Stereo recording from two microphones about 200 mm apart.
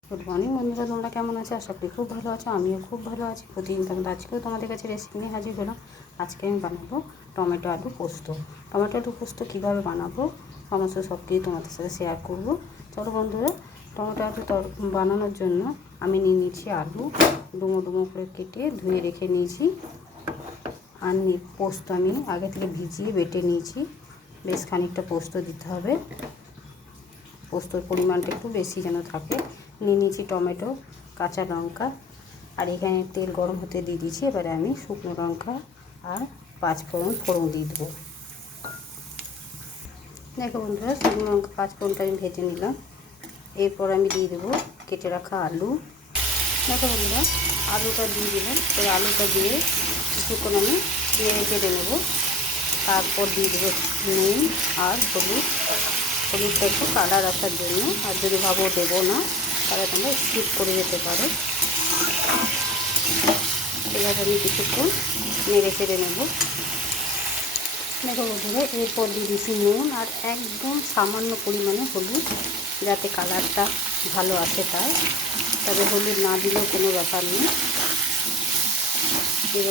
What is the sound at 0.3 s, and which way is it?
A woman's voice, 15° left (ahead or behind).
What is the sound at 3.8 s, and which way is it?
A woman's voice, 15° left (ahead or behind).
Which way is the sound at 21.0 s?
15° left (ahead or behind).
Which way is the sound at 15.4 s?
10° left (ahead or behind).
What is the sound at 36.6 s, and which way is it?
A woman's voice, 15° left (ahead or behind).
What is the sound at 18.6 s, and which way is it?
A woman's voice, 15° left (ahead or behind).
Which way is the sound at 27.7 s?
15° left (ahead or behind).